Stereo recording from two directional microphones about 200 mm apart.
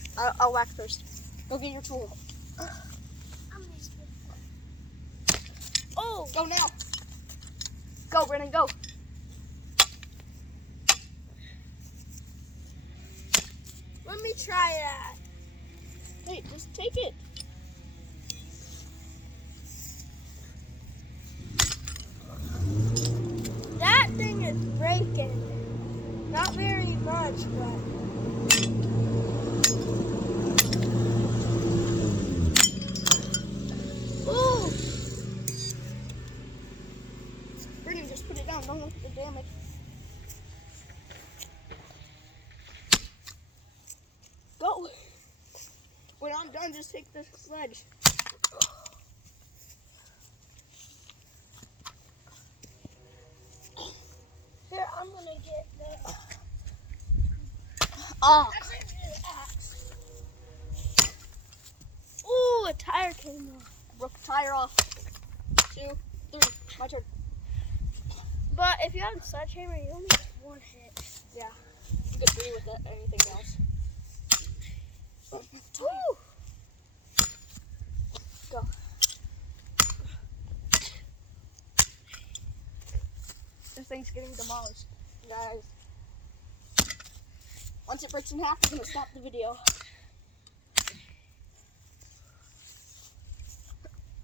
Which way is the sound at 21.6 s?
5° right (ahead or behind).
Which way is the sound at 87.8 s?
20° left (ahead or behind).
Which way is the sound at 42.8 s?
Centre (ahead or behind).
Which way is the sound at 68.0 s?
30° left (ahead or behind).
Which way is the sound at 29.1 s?
15° left (ahead or behind).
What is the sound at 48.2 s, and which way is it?
Computer keyboard, 15° left (ahead or behind).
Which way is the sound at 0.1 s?
15° left (ahead or behind).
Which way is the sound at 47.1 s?
40° left (ahead or behind).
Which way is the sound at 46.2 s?
35° left (ahead or behind).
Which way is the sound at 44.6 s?
30° left (ahead or behind).